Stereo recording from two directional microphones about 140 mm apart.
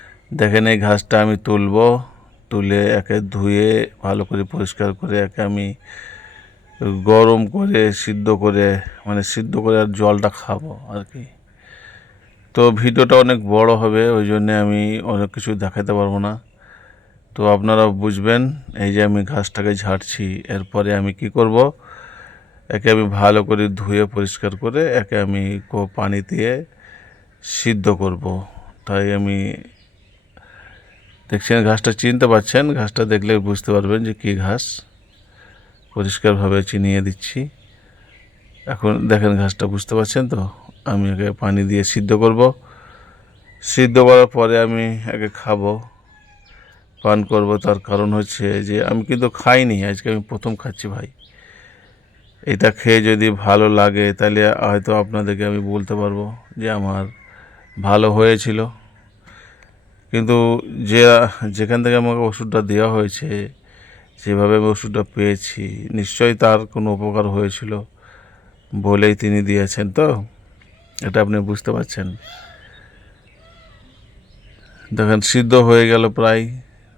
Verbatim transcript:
দেখেন এই ঘাসটা আমি তুলব, তুলে একে ধুয়ে ভালো করে পরিষ্কার করে একে আমি গরম করে সিদ্ধ করে মানে সিদ্ধ করে আর জলটা খাবো আর কি। তো ভিডিওটা অনেক বড় হবে, ওই জন্যে আমি অনেক কিছু দেখাতে পারবো না, তো আপনারা বুঝবেন। এই যে আমি ঘাসটাকে ঝাড়ছি, এরপরে আমি কি করব, একে আমি ভালো করে ধুয়ে পরিষ্কার করে একে আমি পানি দিয়ে সিদ্ধ করব। তাই আমি দেখছেন ঘাসটা চিনতে পারছেন, ঘাসটা দেখলে বুঝতে পারবেন যে কী ঘাস, পরিষ্কারভাবে চিনিয়ে দিচ্ছি। এখন দেখেন ঘাসটা বুঝতে পারছেন তো। আমি একে পানি দিয়ে সিদ্ধ করব, সিদ্ধ করার পরে আমি একে খাবো, পান করব। তার কারণ হচ্ছে যে আমি কিন্তু খাইনি, আজকে আমি প্রথম খাচ্ছি ভাই। এটা খেয়ে যদি ভালো লাগে তাহলে হয়তো আপনাদেরকে আমি বলতে পারবো যে আমার ভালো হয়েছিল, কিন্তু যে যেখান থেকে আমাকে ওষুধটা দেওয়া হয়েছে, যেভাবে আমি ওষুধটা পেয়েছি, নিশ্চয়ই তার কোনো উপকার হয়েছিল বলেই তিনি দিয়েছেন, তো এটা আপনি বুঝতে পারছেন। দেখেন সিদ্ধ হয়ে গেল প্রায়।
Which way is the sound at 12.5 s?
20° left (ahead or behind).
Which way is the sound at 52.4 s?
15° left (ahead or behind).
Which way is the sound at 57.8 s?
5° left (ahead or behind).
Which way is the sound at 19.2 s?
20° left (ahead or behind).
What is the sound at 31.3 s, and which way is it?
Speech, 10° left (ahead or behind).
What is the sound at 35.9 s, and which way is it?
Speech, 10° left (ahead or behind).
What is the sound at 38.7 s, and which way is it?
Speech, 10° left (ahead or behind).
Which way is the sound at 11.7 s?
10° left (ahead or behind).